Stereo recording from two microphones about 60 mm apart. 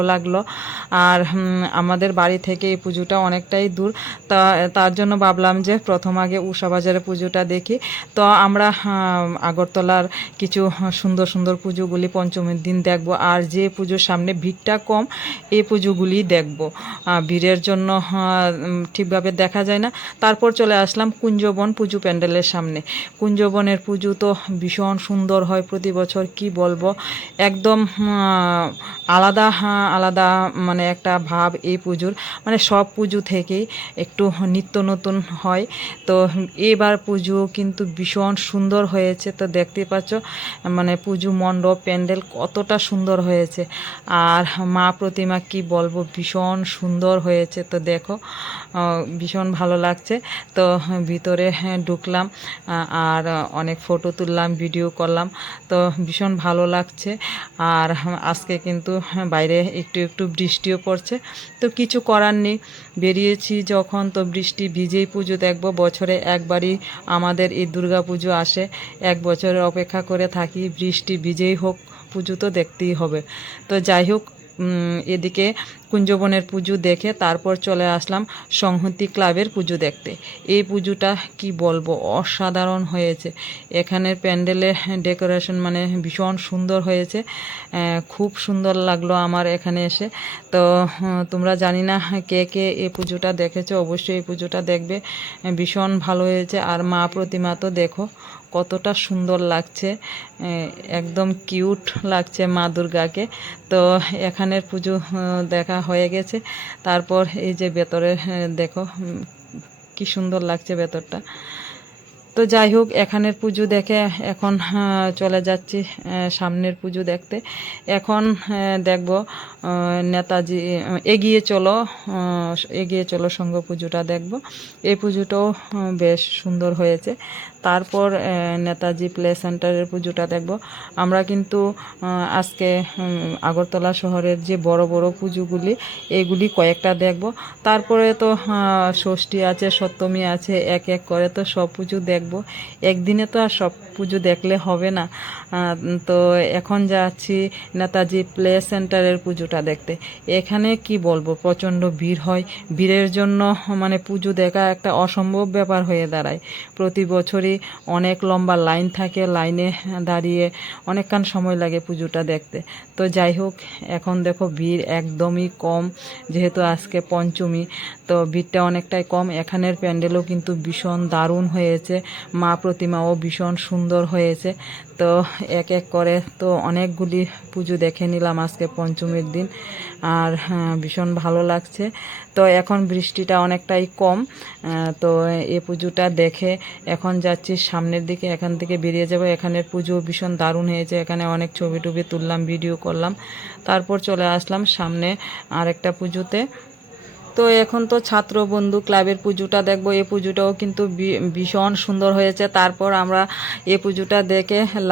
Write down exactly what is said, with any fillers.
লাগলো। আর আমাদের বাড়ি থেকে এই পুজোটা অনেকটাই দূর, তা তার জন্য ভাবলাম যে প্রথম আগে উষা বাজারে পুজোটা দেখি। তো আমরা আগরতলার কিছু সুন্দর সুন্দর পুজোগুলি পঞ্চমীর দিন দেখব, আর যে পুজোর সামনে ভিড়টা কম এই পুজোগুলি দেখব। ভিড়ের জন্য ঠিকভাবে দেখা যায় না। তারপর চলে আসলাম কুঞ্জবন পুজো প্যান্ডেলের সামনে। কুঞ্জবনের পুজো তো ভীষণ সুন্দর হয় প্রতি বছর, কি বলবো, একদম আলাদা আলাদা মানে একটা ভাব এই পুজোর, মানে সব পুজো থেকেই একটু নিত্য নতুন হয়। তো এবার পুজো কিন্তু ভীষণ সুন্দর হয়েছে। তো দেখতে পাচ্ছ মানে পুজো মণ্ডপ প্যান্ডেল কতটা সুন্দর হয়েছে, আর মা প্রতিমা কি বলবো ভীষণ সুন্দর হয়েছে। তো দেখো ভীষণ ভালো লাগছে। তো ভিতরে ঢুকলাম আর অনেক ফটো তুললাম, ভিডিও করলাম, তো ভীষণ ভালো লাগছে। আর আজকে কিন্তু বাইরে একটু একটু বৃষ্টিও পড়ছে, তো কিছু করার নেই, বেরিয়েছি যখন তো বৃষ্টি ভিজেই পুজো দেখব। বছরে একবারই আমাদের এই দুর্গা পুজো আসে, এক বছরের অপেক্ষা করে থাকি, বৃষ্টি ভিজেই হোক পুজো তো দেখতেই হবে। তো যাই হোক, এদিকে কুঞ্জবনের পুজো দেখে তারপর চলে আসলাম সংহতি ক্লাবের পুজো দেখতে। এই পুজোটা কি বলবো অসাধারণ হয়েছে। এখানের প্যান্ডেলে ডেকোরেশন মানে ভীষণ সুন্দর হয়েছে, খুব সুন্দর লাগলো আমার এখানে এসে। তো তোমরা জানি না কে কে এই পুজোটা দেখেছো, অবশ্যই এই পুজোটা দেখবে, ভীষণ ভালো হয়েছে। আর মা প্রতিমা তো দেখো কতটা সুন্দর লাগছে, একদম কিউট লাগছে মা দুর্গাকে। তো এখানের পুজো দেখা হয়ে গেছে। তারপর এই যে ভেতরে দেখো কি সুন্দর লাগছে ভেতরটা। তো যাই হোক, এখানের পুজো দেখে এখন চলে যাচ্ছি সামনের পুজো দেখতে। এখন দেখব নেতাজি এগিয়ে চলো এগিয়ে চলো সংঘ পুজোটা দেখব। এই পুজোটাও বেশ সুন্দর হয়েছে। তারপর নেতাজি প্লে সেন্টারের পুজোটা দেখব। আমরা কিন্তু আজকে আগরতলা শহরের যে বড় বড় পুজোগুলি এগুলি কয়েকটা দেখব। তারপরে তো ষষ্ঠী আছে, সপ্তমী আছে, এক এক করে তো সব পুজো দেখব। একদিনে তো আর সব পুজো দেখলে হবে না। তো এখন যাচ্ছি নেতাজি প্লে সেন্টারের পুজোটা দেখতে। এখানে কি বলবো প্রচণ্ড ভিড় হয়, ভিড়ের জন্য মানে পুজো দেখা একটা অসম্ভব ব্যাপার হয়ে দাঁড়ায়। প্রতি বছরই অনেক লম্বা লাইন থাকে, লাইনে দাঁড়িয়ে অনেকক্ষণ সময় লাগে পুজোটা দেখতে। তো যাই হোক, এখন দেখো ভিড় একদমই কম, যেহেতু আজকে পঞ্চমী তো ভিড়টা অনেকটাই কম। এখানের প্যান্ডেলও কিন্তু ভীষণ দারুণ হয়েছে, মা প্রতিমাও ভীষণ সুন্দর হয়েছে। তো এক এক করে তো অনেকগুলি পুজো দেখে নিলাম আজকে পঞ্চমীর দিন, আর ভীষণ ভালো লাগছে। তো এখন বৃষ্টিটা অনেকটাই কম, তো এই পুজোটা দেখে এখন যাচ্ছি সামনের দিকে, এখান থেকে বেরিয়ে যাব। এখানের পুজো ভীষণ দারুণ হয়েছে, এখানে অনেক ছবি টবি তুললাম, ভিডিও করলাম। তারপর চলে আসলাম সামনে আরেকটা পুজোতে। তো এখন তো ছাত্র বন্ধু ক্লাবের পুজোটা দেখব। এই পুজোটাও কিন্তু ভীষণ সুন্দর হয়েছে। তারপর আমরা এই পুজোটা দেখে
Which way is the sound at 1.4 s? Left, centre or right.
Centre.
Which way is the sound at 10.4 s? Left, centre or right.
Right.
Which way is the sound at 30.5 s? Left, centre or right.
Centre.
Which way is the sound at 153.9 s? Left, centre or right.
Right.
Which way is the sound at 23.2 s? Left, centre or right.
Right.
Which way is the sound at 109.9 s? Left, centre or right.
Right.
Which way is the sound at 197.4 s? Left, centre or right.
Right.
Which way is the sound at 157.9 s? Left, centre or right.
Right.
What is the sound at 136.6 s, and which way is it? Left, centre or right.
Speech, right.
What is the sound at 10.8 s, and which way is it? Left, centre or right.
Speech, right.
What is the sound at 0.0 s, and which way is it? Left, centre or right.
Speech, right.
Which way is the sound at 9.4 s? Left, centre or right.
Right.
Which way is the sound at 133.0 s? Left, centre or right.
Right.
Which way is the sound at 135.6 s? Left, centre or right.
Right.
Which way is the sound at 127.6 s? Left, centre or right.
Right.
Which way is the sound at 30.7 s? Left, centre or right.
Right.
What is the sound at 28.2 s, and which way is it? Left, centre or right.
Speech, right.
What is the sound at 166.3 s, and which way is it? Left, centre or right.
Speech, right.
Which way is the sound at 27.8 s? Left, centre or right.
Centre.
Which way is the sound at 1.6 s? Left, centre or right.
Right.